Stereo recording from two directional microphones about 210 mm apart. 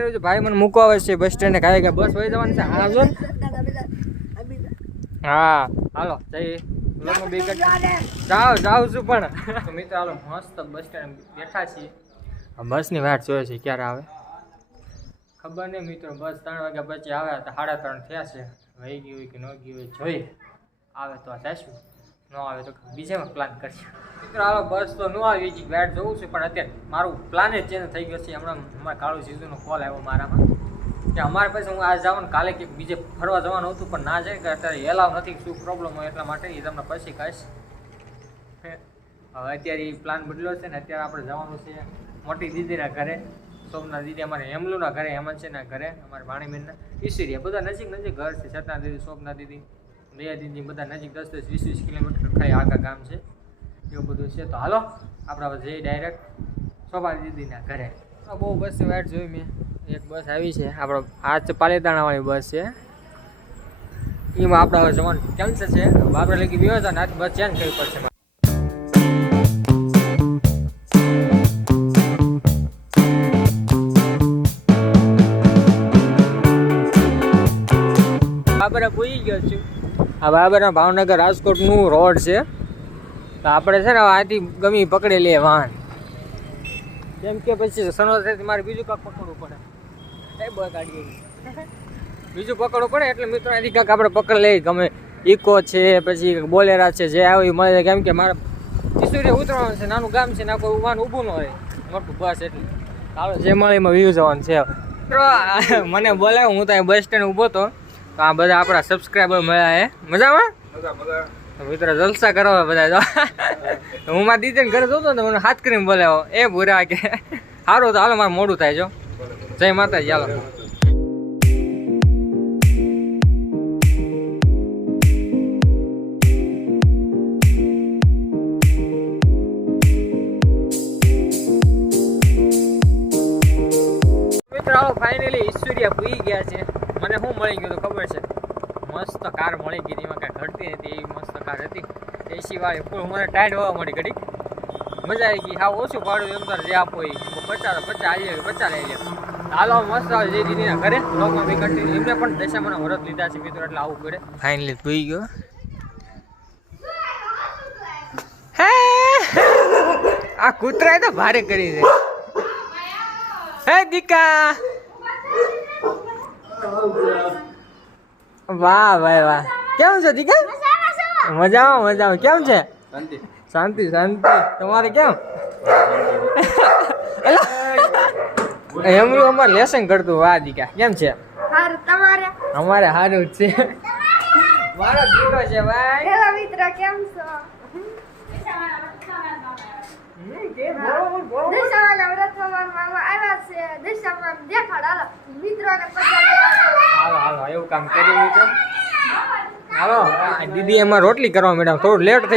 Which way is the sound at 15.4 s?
5° right (ahead or behind).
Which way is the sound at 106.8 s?
Centre (ahead or behind).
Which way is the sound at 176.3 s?
30° left (ahead or behind).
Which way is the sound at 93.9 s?
Centre (ahead or behind).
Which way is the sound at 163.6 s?
5° right (ahead or behind).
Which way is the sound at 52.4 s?
Centre (ahead or behind).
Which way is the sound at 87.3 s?
30° left (ahead or behind).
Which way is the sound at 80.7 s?
15° left (ahead or behind).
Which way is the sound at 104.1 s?
10° right (ahead or behind).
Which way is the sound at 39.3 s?
Centre (ahead or behind).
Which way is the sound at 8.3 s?
5° left (ahead or behind).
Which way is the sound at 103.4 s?
50° right (ahead or behind).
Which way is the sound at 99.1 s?
Centre (ahead or behind).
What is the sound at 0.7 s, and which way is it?
A man's voice, 5° left (ahead or behind).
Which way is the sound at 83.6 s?
5° right (ahead or behind).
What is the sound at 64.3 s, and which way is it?
Speech, centre (ahead or behind).